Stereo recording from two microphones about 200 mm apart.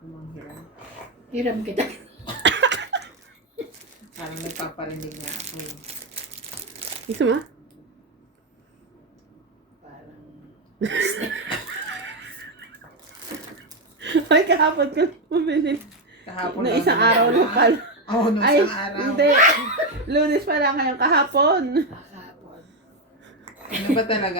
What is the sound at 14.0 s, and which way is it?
A woman's voice, 60° right (ahead or behind).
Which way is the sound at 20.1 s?
55° right (ahead or behind).